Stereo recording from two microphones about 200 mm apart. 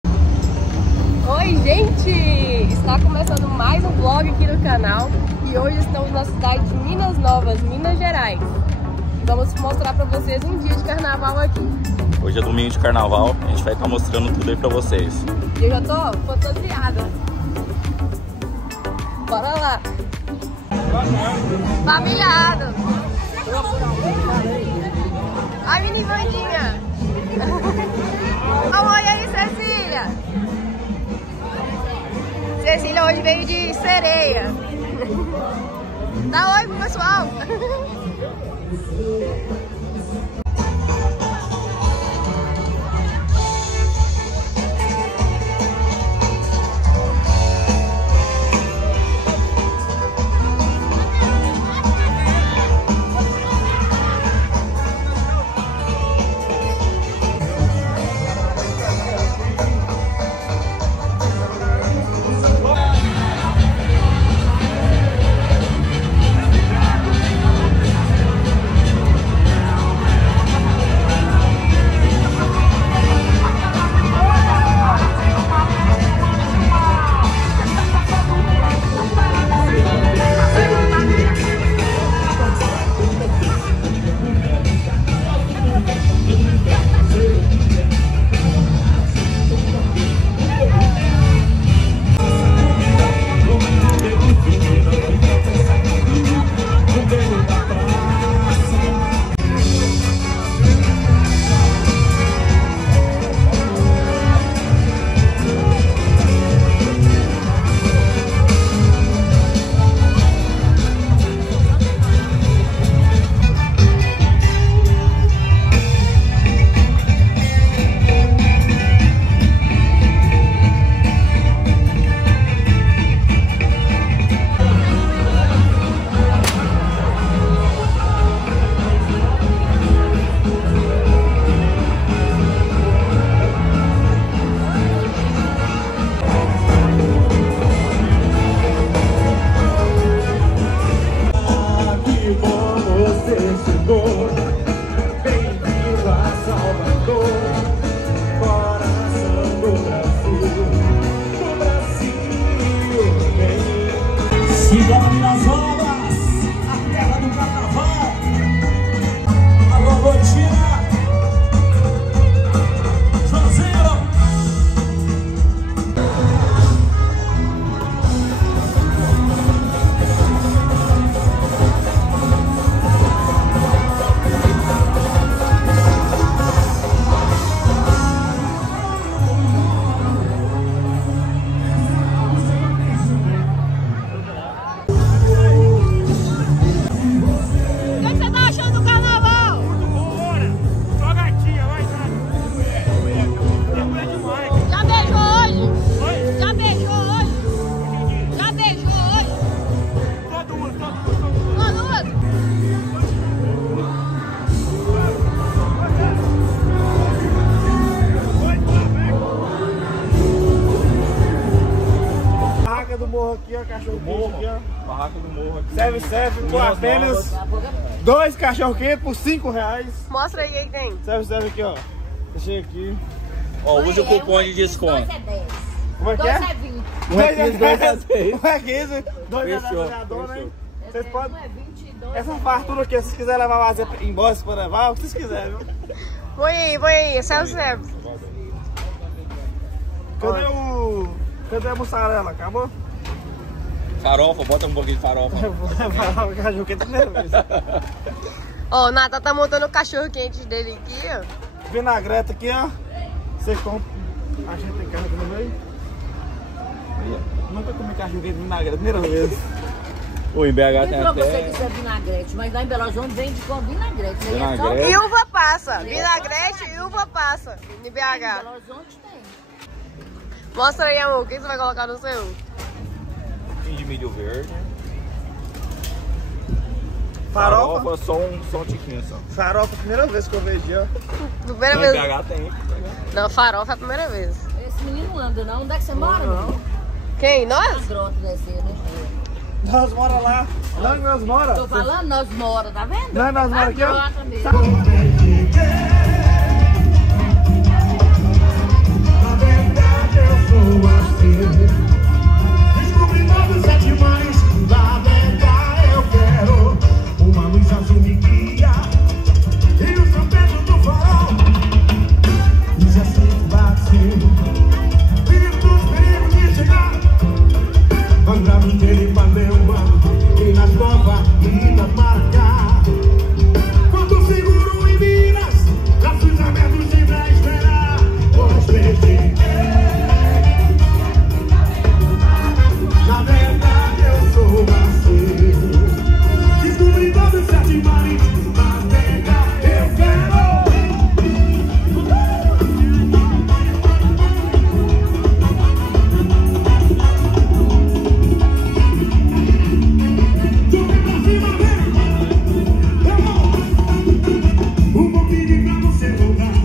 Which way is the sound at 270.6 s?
15° left (ahead or behind).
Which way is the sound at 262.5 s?
20° right (ahead or behind).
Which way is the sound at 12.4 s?
Centre (ahead or behind).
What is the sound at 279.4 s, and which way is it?
Speech, 15° right (ahead or behind).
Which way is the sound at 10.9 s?
15° right (ahead or behind).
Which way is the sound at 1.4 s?
15° right (ahead or behind).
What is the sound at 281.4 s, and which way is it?
Speech, 15° left (ahead or behind).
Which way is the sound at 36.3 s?
15° left (ahead or behind).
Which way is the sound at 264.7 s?
10° left (ahead or behind).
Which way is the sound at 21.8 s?
15° left (ahead or behind).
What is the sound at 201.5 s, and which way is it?
Music, 20° left (ahead or behind).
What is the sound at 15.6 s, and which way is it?
Speech, 15° right (ahead or behind).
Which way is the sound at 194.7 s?
20° left (ahead or behind).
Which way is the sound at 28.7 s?
10° left (ahead or behind).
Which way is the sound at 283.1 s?
20° left (ahead or behind).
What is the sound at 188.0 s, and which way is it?
Music, 30° left (ahead or behind).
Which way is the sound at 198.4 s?
45° left (ahead or behind).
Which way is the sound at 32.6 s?
10° left (ahead or behind).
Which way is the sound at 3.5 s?
15° right (ahead or behind).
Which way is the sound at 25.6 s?
15° left (ahead or behind).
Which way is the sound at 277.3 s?
10° right (ahead or behind).